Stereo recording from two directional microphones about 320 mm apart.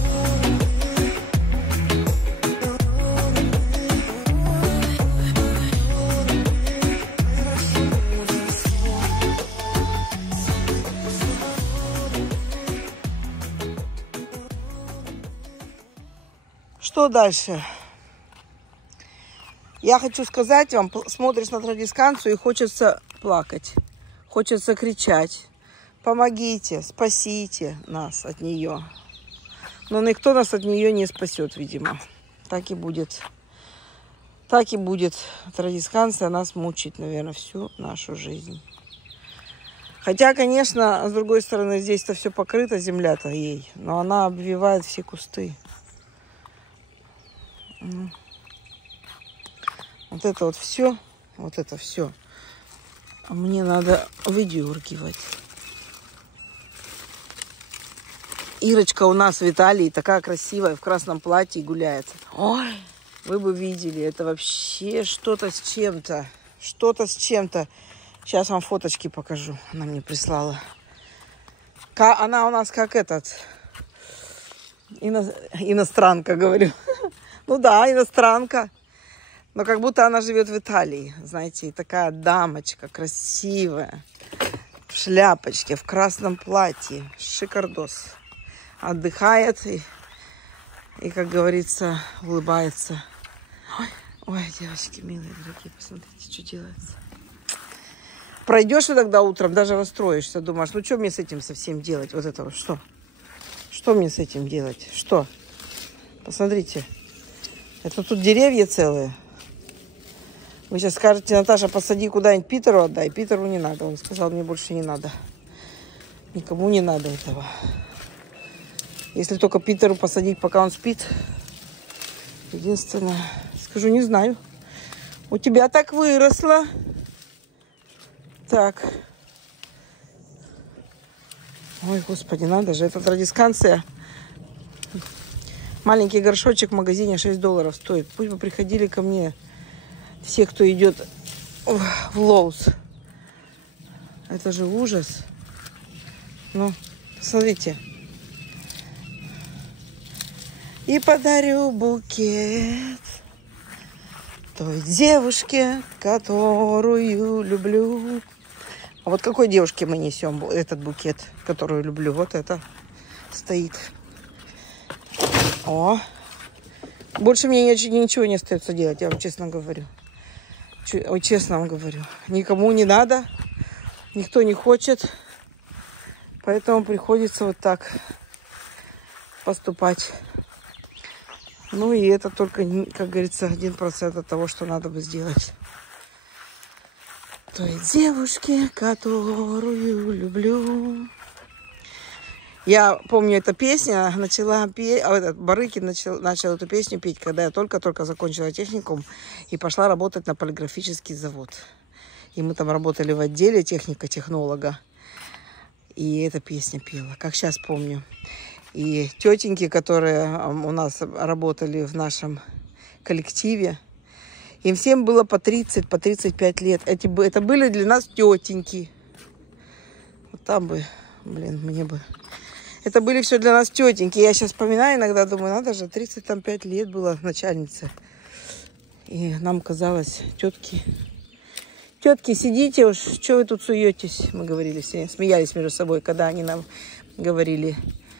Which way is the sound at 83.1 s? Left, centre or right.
Right.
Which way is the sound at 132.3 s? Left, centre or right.
Right.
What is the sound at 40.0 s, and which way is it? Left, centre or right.
Speech, centre.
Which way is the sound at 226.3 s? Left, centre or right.
Centre.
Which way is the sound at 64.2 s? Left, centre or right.
Centre.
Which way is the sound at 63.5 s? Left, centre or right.
Right.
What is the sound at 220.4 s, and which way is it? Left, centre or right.
Speech, right.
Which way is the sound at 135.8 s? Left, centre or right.
Right.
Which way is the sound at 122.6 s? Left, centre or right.
Centre.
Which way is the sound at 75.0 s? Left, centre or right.
Centre.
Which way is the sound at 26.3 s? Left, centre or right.
Right.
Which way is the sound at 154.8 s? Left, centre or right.
Centre.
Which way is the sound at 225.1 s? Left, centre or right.
Right.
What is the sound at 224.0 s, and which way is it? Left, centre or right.
Speech, centre.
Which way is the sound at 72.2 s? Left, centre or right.
Centre.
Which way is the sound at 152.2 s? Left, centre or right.
Right.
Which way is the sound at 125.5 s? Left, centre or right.
Right.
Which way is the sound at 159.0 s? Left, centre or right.
Centre.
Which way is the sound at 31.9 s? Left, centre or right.
Centre.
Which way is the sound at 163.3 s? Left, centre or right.
Right.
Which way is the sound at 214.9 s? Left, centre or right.
Centre.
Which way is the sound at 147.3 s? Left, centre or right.
Right.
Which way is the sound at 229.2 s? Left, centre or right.
Centre.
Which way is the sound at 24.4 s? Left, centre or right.
Centre.